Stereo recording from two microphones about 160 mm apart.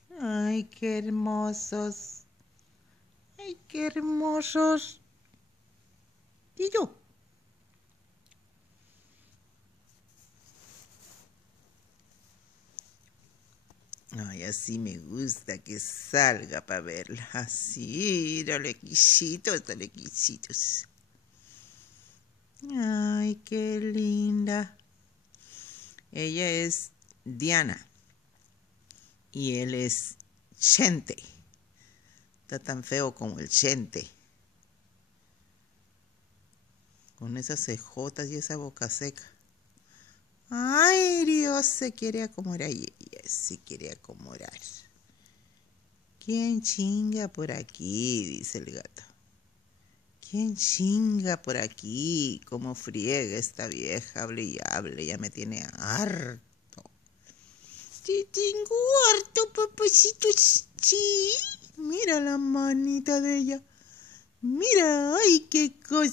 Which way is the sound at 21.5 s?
15° left (ahead or behind).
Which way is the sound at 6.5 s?
15° right (ahead or behind).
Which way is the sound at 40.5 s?
10° left (ahead or behind).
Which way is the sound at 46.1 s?
20° left (ahead or behind).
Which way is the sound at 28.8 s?
15° left (ahead or behind).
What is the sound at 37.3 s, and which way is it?
Speech, 15° left (ahead or behind).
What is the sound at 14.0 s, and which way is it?
Speech, 10° left (ahead or behind).